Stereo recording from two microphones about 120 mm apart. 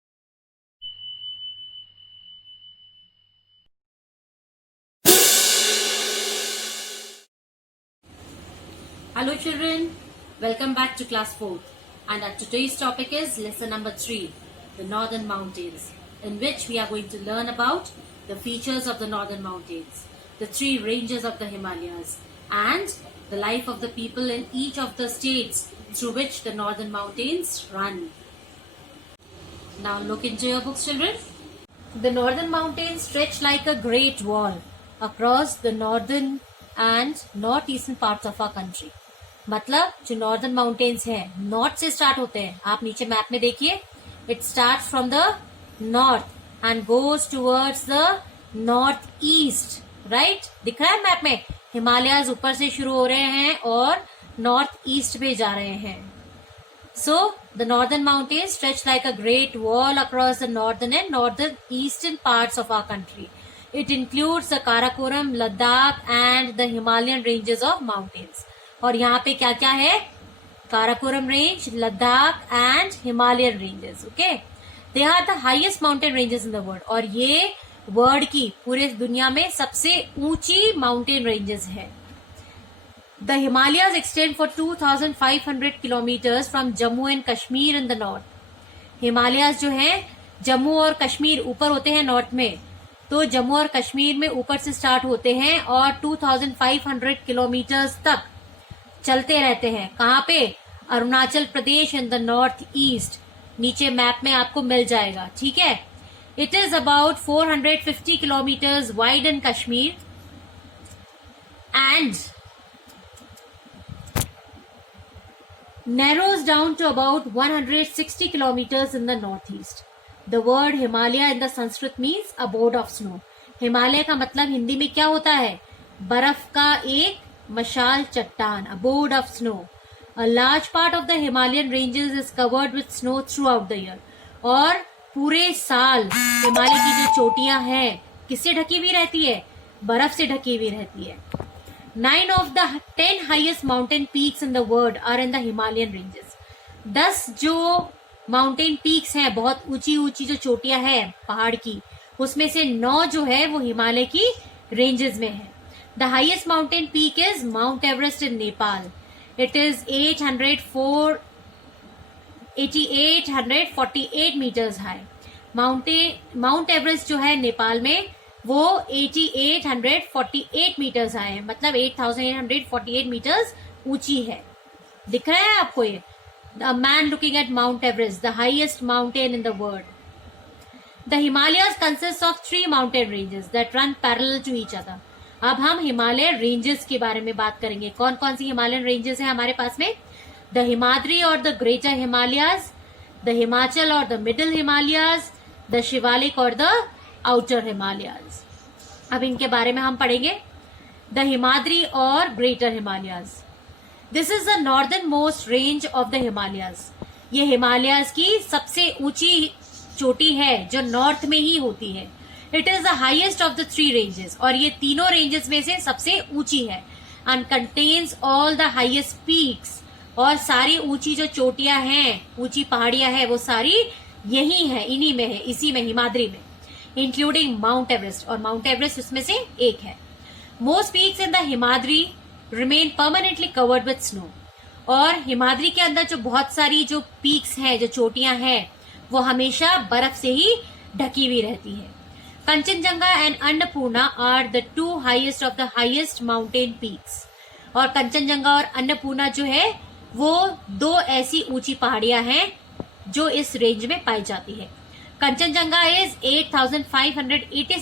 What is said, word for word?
Hello children, welcome back to class fourth, and our today's topic is lesson number three, the Northern Mountains, in which we are going to learn about the features of the Northern Mountains, the three ranges of the Himalayas, and the life of the people in each of the states through which the Northern Mountains run. Now look into your books, children. The Northern Mountains stretch like a great wall across the northern and northeastern parts of our country. मतलब जो northern mountains हैं north से start होते हैं, आप नीचे map में देखिए, it starts from the north and goes towards the north east. Right, दिख रहा है मैप में, हिमालयाज ऊपर से शुरू हो रहे हैं और नॉर्थ ईस्ट पे जा रहे हैं. So the northern mountains stretch like a great wall across the northern and northern eastern parts of our country. It includes the Karakoram, Ladakh and the Himalayan ranges of mountains. और यहाँ पे क्या क्या है? Karakoram range, Ladakh and Himalayan ranges. Okay, they are the highest mountain ranges in the world. और ये world की पूरे दुनिया में सबसे ऊंची माउंटेन रेंजेस है. The Himalayas extend for two thousand five hundred kilometres from Jammu and Kashmir in the north. Himalayas जो है जम्मू और कश्मीर ऊपर होते हैं नॉर्थ में, तो जम्मू और कश्मीर में ऊपर से स्टार्ट होते हैं और two thousand five hundred kilometres तक चलते रहते हैं. कहाँ पे? Arunachal Pradesh in the north east. नीचे मैप में आपको मिल जाएगा. ठीक है. It is about four hundred fifty kilometres wide in Kashmir and narrows down to about one hundred sixty kilometers in the northeast. The word Himalaya in the Sanskrit means abode of snow. Himalaya का मतलब हिंदी में क्या होता है? बर्फ का एक मशाल चट्टान, abode of snow. A large part of the Himalayan ranges is covered with snow throughout the year. और पूरे साल हिमालय की जो चोटियां हैं किससे ढकी हुई रहती है? बर्फ से ढकी हुई रहती है. Nine of the ten highest mountain peaks in the world are in the Himalayan ranges. दस जो माउंटेन पीक्स हैं, बहुत ऊंची ऊंची जो चोटियां हैं पहाड़ की, उसमें से नौ जो है वो हिमालय की रेंजेस में है. The highest mountain peak is Mount Everest in Nepal. It is eight hundred four, eighty-eight forty-eight meters high. Mountain Mount Everest जो है नेपाल में वो eighty-eight forty-eight meters high है, मतलब eight thousand eight hundred forty-eight meters ऊंची है. दिख रहा है आपको ये? A man looking at Mount Everest, the highest mountain in the world. The Himalayas consists of three mountain ranges that run parallel to each other. अब हम Himalaya ranges के बारे में बात करेंगे. कौन कौन सी हिमालयन रेंजेस है हमारे पास में? द हिमाद्री और the greater Himalayas, the Himachal और the middle Himalayas, the Shivalik और द आउटर हिमालयाज. अब इनके बारे में हम पढ़ेंगे. द हिमाद्री और greater Himalayas. This is the northern most range of the Himalayas. ये हिमालयाज की सबसे ऊंची चोटी है जो नॉर्थ में ही होती है. It is the highest of the three ranges. और ये तीनों रेंजेस में से सबसे ऊंची है. And contains all the highest peaks. और सारी ऊंची जो चोटियां हैं, ऊंची पहाड़ियां हैं, वो सारी यही है, इन्हीं में है, इसी में, हिमाद्री में, इंक्लूडिंग माउंट एवरेस्ट. और माउंट एवरेस्ट उसमें से एक है. Most peaks in the Himadri remain permanently covered with snow. और हिमाद्री के अंदर जो बहुत सारी जो पीक्स हैं, जो चोटियां हैं, वो हमेशा बर्फ से ही ढकी हुई रहती है. Kanchenjunga and Annapurna are the two highest of the highest mountain peaks. और कंचनजंगा और अन्नपूर्णा जो है वो दो ऐसी ऊंची पहाड़ियां हैं जो इस रेंज में पाई जाती है. Kanchenjunga is eight thousand five hundred eighty-six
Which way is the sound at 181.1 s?
10° left (ahead or behind).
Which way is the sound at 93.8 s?
20° left (ahead or behind).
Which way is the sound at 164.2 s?
15° left (ahead or behind).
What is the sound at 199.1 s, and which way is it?
A woman's voice, 15° left (ahead or behind).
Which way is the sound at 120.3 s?
20° left (ahead or behind).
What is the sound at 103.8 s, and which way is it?
A woman's voice, 25° left (ahead or behind).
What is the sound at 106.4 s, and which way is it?
A woman's voice, 25° left (ahead or behind).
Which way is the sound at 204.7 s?
15° left (ahead or behind).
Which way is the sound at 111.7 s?
25° left (ahead or behind).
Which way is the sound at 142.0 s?
15° left (ahead or behind).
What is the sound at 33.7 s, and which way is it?
A woman's voice, 30° left (ahead or behind).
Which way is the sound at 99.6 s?
20° left (ahead or behind).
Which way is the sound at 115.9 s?
25° left (ahead or behind).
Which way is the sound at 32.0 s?
25° left (ahead or behind).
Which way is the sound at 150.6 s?
15° left (ahead or behind).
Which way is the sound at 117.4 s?
20° left (ahead or behind).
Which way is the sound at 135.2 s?
15° left (ahead or behind).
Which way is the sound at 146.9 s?
15° left (ahead or behind).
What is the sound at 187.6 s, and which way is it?
A woman's voice, 15° left (ahead or behind).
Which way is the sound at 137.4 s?
15° left (ahead or behind).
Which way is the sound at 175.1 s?
15° left (ahead or behind).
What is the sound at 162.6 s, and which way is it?
A woman's voice, 15° left (ahead or behind).